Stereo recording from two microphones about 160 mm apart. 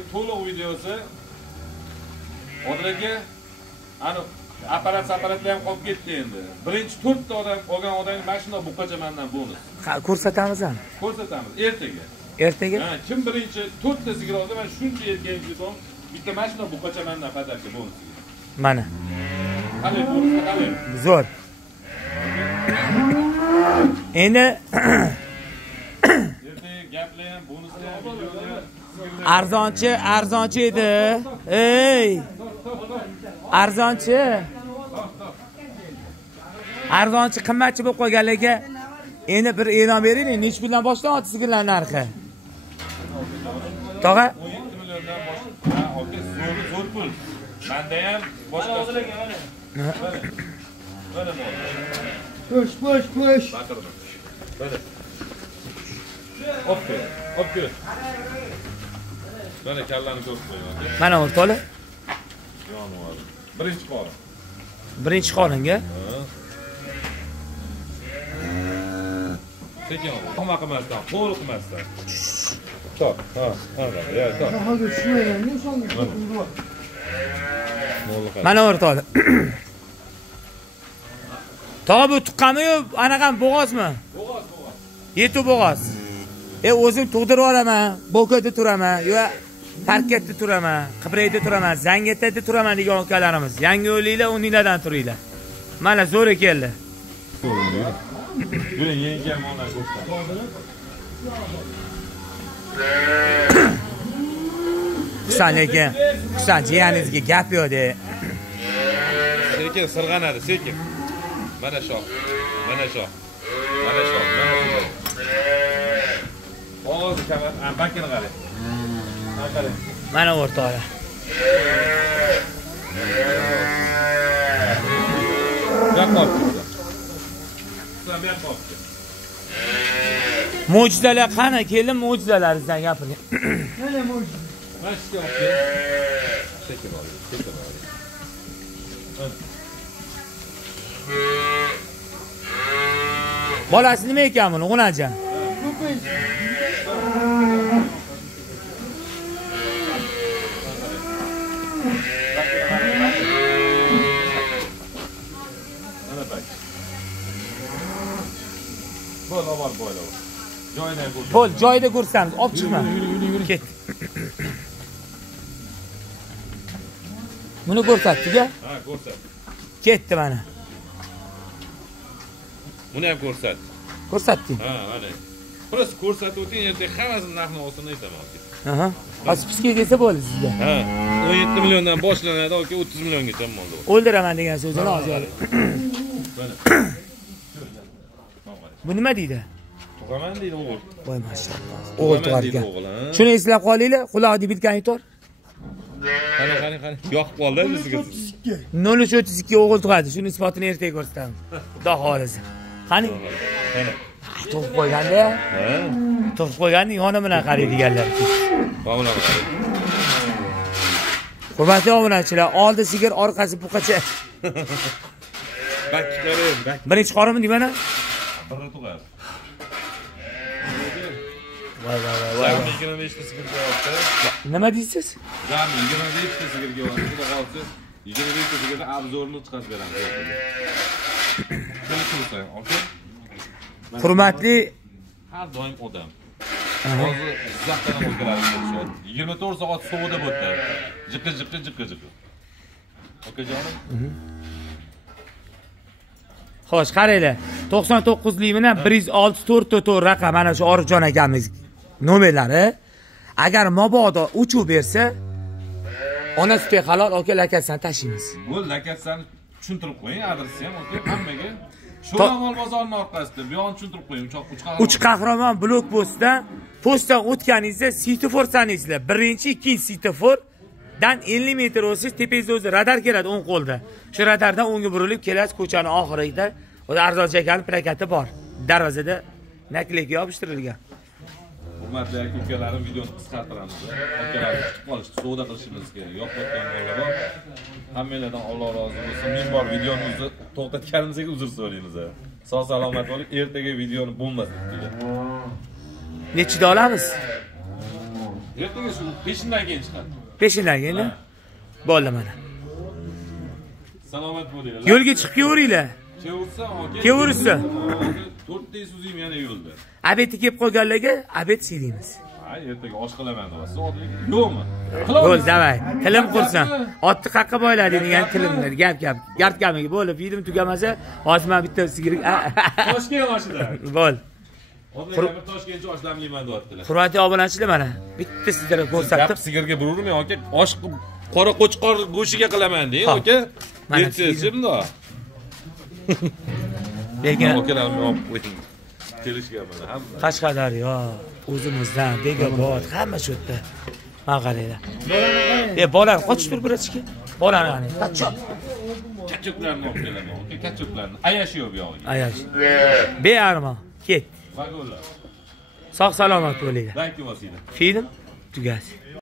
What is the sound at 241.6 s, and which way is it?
Speech, 15° right (ahead or behind).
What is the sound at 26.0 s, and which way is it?
Cough, 10° right (ahead or behind).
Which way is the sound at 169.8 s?
20° right (ahead or behind).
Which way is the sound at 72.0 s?
20° right (ahead or behind).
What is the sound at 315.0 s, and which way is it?
A man's voice, 10° right (ahead or behind).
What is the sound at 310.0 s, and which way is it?
A man's voice, 10° right (ahead or behind).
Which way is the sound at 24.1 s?
10° right (ahead or behind).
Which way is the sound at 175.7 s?
60° right (ahead or behind).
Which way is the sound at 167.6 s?
30° right (ahead or behind).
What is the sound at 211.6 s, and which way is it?
Speech, 15° right (ahead or behind).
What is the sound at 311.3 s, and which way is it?
A man's voice, 15° right (ahead or behind).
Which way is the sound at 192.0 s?
20° right (ahead or behind).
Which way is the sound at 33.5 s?
10° right (ahead or behind).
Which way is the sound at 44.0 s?
15° right (ahead or behind).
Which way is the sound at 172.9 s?
80° right.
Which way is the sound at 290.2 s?
10° right (ahead or behind).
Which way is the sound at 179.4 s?
30° right (ahead or behind).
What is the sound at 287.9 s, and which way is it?
A man's voice, 10° right (ahead or behind).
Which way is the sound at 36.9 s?
10° right (ahead or behind).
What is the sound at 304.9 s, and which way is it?
A man's voice, 10° right (ahead or behind).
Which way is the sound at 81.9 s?
5° right (ahead or behind).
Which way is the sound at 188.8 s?
10° right (ahead or behind).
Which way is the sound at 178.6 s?
10° right (ahead or behind).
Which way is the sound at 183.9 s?
10° right (ahead or behind).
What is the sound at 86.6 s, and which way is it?
A man's voice, 20° right (ahead or behind).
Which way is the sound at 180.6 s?
90° right.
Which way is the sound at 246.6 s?
5° right (ahead or behind).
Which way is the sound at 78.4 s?
10° right (ahead or behind).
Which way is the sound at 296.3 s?
10° right (ahead or behind).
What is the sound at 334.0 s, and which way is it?
A man's voice, 45° right (ahead or behind).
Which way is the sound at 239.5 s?
25° right (ahead or behind).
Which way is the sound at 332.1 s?
35° right (ahead or behind).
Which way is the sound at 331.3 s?
70° right (ahead or behind).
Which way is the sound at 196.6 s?
90° right.